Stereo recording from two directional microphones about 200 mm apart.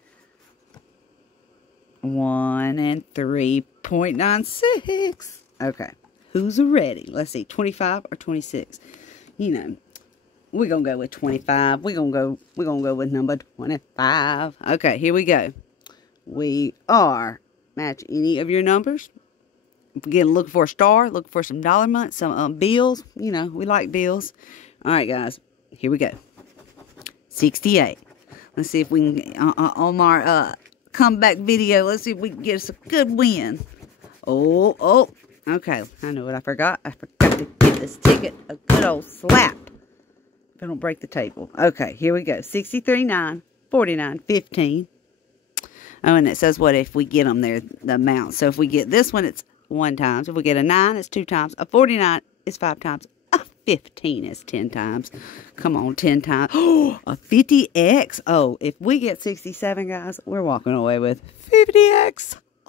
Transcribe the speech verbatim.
one and three point nine six. Okay. Who's ready? Let's see. twenty-five or twenty-six? You know, we're going to go with twenty-five. We're going to go, we're going to go with number twenty-five. Okay, here we go. We are match any of your numbers. Again, look for a star, look for some dollar amounts, some um, bills. You know, we like bills. All right, guys, here we go. sixty-eight. Let's see if we can, uh, uh, on our uh, comeback video, let's see if we can get us a good win. Oh, oh, okay. I know what I forgot. I forgot to give this ticket a good old slap. If I don't break the table. Okay, here we go. sixty-three, nine, forty-nine, fifteen. Oh, and it says what if we get them there, the amount. So if we get this one, it's one times. If we get a nine, it's two times. A forty-nine is five times. A fifteen is ten times. Come on, ten times. Oh, a fifty X. Oh, if we get sixty-seven, guys, we're walking away with fifty X.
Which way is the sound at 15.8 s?
20° left (ahead or behind).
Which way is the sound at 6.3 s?
35° left (ahead or behind).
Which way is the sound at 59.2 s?
15° left (ahead or behind).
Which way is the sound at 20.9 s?
45° left (ahead or behind).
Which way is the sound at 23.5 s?
35° left (ahead or behind).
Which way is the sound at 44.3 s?
30° left (ahead or behind).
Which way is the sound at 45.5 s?
40° left (ahead or behind).